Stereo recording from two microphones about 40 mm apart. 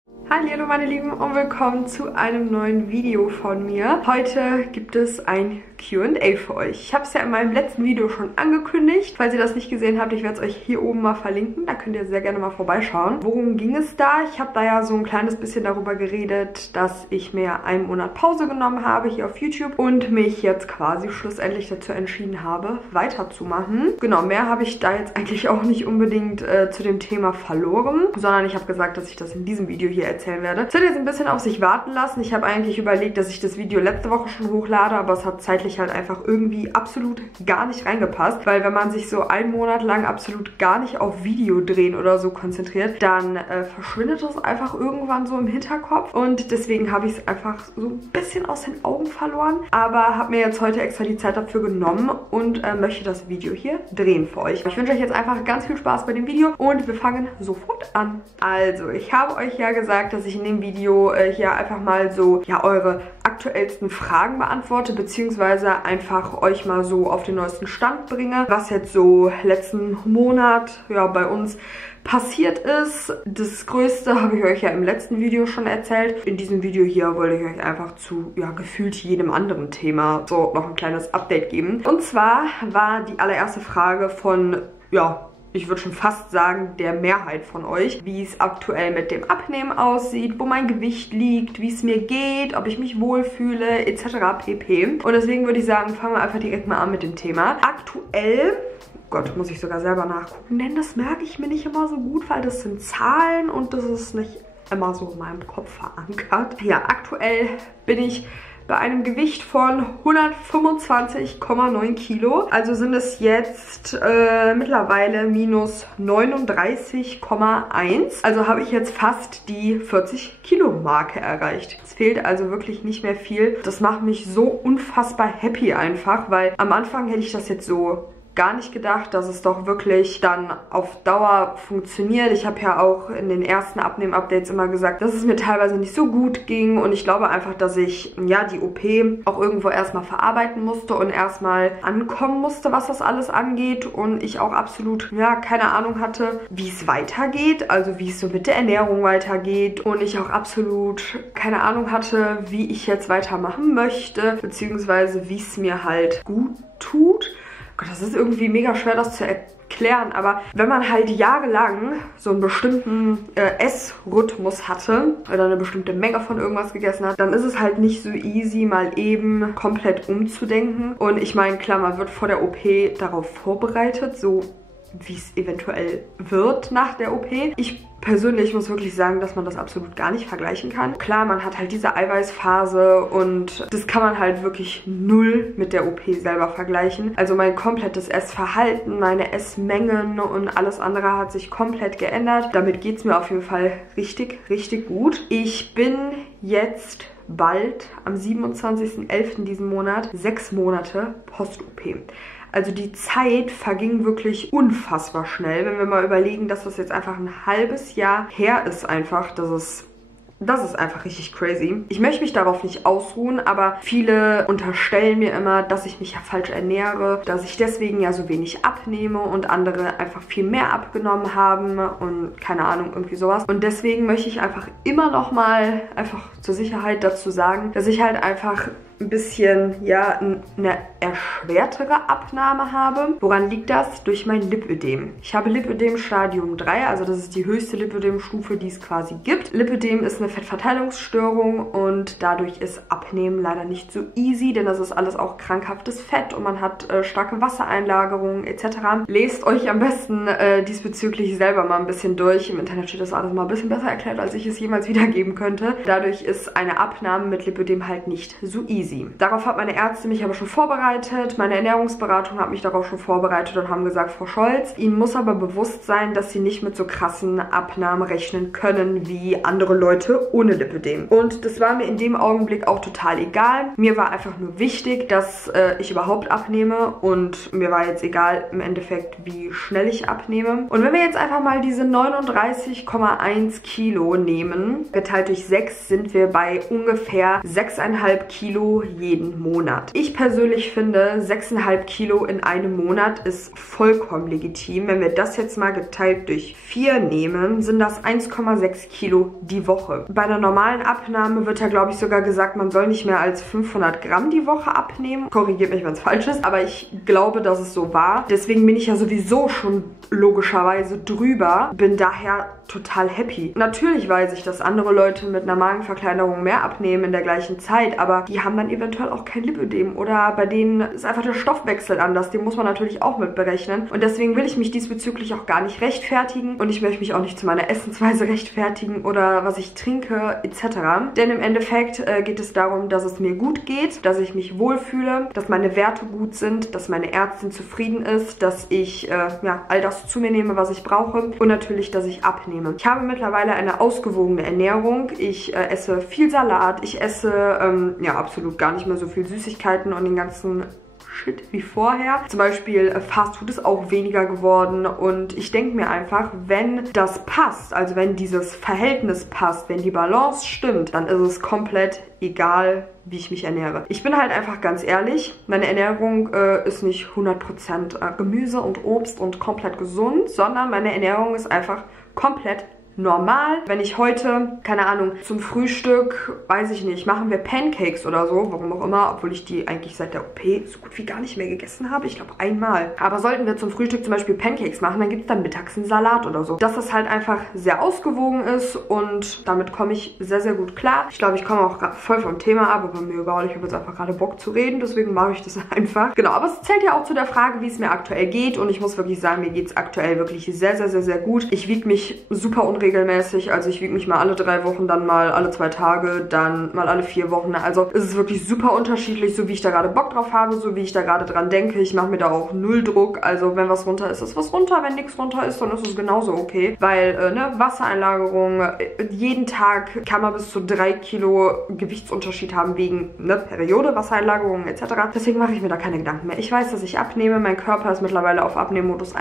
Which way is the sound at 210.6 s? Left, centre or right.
Centre.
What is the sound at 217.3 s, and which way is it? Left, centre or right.
Speech, centre.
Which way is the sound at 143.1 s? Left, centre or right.
Centre.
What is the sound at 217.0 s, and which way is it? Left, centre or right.
Speech, centre.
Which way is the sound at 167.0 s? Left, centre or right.
Centre.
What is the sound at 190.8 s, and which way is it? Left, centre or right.
A man's voice, centre.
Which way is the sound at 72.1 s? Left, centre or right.
Centre.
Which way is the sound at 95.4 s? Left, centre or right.
Centre.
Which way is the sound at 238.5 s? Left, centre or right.
Centre.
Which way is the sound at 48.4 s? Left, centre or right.
Centre.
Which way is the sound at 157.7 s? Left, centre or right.
Centre.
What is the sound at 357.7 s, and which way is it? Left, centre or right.
Speech, centre.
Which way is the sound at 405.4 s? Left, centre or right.
Centre.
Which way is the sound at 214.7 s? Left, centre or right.
Centre.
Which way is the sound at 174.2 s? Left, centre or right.
Centre.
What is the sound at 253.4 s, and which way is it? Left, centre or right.
Speech, centre.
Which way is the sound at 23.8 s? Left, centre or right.
Centre.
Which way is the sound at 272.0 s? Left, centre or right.
Centre.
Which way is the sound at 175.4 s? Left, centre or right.
Centre.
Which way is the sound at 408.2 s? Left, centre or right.
Centre.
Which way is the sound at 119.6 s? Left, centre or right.
Centre.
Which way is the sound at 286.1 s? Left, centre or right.
Centre.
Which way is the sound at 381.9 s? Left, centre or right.
Centre.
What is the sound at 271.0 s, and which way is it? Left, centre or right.
Speech, centre.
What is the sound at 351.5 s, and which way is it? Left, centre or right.
Speech, centre.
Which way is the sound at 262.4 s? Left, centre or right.
Centre.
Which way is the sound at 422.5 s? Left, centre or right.
Centre.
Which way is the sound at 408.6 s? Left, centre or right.
Centre.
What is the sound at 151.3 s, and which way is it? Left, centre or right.
Speech, centre.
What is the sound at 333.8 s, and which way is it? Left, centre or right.
Speech, centre.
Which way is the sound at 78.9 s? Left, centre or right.
Centre.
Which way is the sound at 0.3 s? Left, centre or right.
Centre.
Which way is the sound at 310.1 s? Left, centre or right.
Centre.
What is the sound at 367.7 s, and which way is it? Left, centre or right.
Speech, centre.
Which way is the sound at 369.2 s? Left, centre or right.
Centre.